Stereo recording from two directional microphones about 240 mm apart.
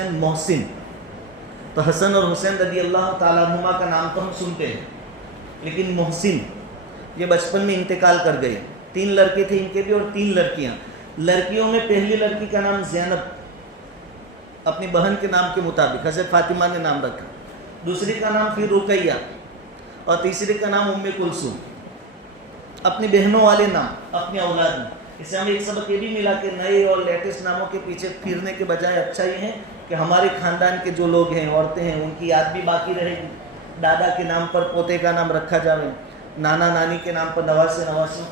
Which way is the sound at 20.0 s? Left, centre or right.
Right.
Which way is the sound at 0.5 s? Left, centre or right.
Right.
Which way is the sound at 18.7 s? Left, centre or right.
Right.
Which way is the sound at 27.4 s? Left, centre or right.
Right.